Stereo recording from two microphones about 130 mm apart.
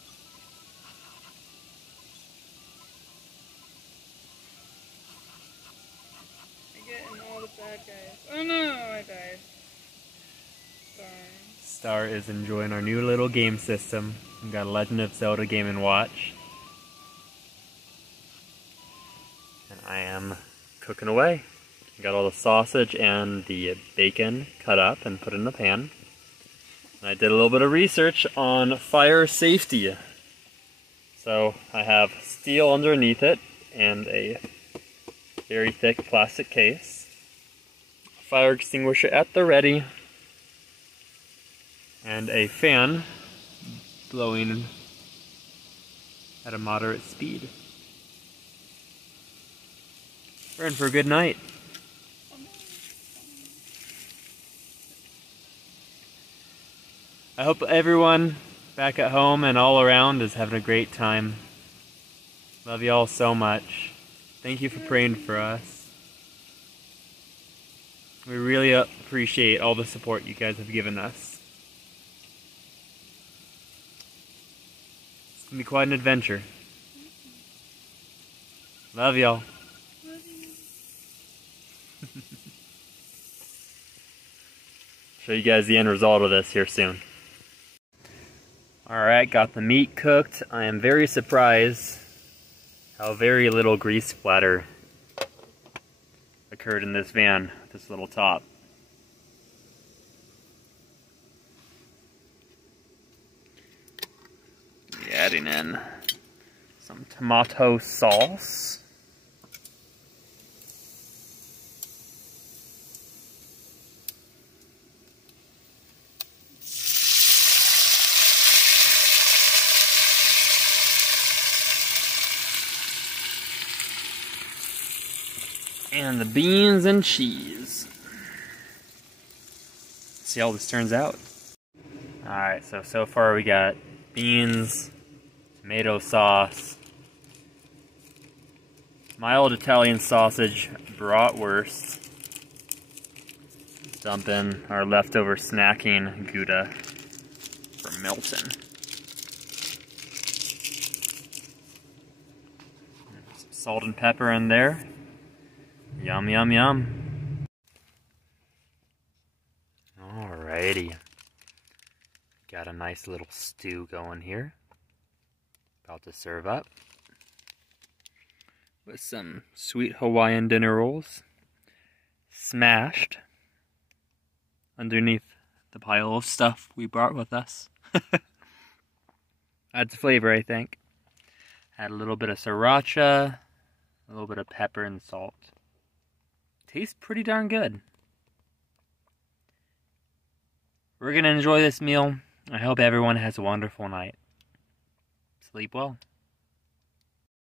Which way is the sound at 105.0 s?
Centre (ahead or behind).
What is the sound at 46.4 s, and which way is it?
Speech, 10° left (ahead or behind).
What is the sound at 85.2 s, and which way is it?
Speech, 10° right (ahead or behind).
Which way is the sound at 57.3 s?
5° right (ahead or behind).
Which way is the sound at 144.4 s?
15° right (ahead or behind).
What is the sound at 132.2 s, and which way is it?
Speech, 5° left (ahead or behind).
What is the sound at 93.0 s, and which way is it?
Speech, centre (ahead or behind).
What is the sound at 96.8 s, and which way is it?
Speech, 5° left (ahead or behind).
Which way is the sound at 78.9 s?
10° right (ahead or behind).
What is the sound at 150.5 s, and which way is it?
Crushing, 70° right (ahead or behind).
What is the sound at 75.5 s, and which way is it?
Speech, 10° right (ahead or behind).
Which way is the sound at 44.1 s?
10° left (ahead or behind).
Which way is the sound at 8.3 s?
Centre (ahead or behind).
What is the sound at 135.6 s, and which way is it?
Speech, 5° right (ahead or behind).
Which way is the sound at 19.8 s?
15° right (ahead or behind).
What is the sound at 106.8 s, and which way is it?
Speech, 30° right (ahead or behind).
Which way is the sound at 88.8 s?
Centre (ahead or behind).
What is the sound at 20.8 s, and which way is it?
Speech, 5° right (ahead or behind).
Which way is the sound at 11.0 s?
10° left (ahead or behind).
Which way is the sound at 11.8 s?
5° right (ahead or behind).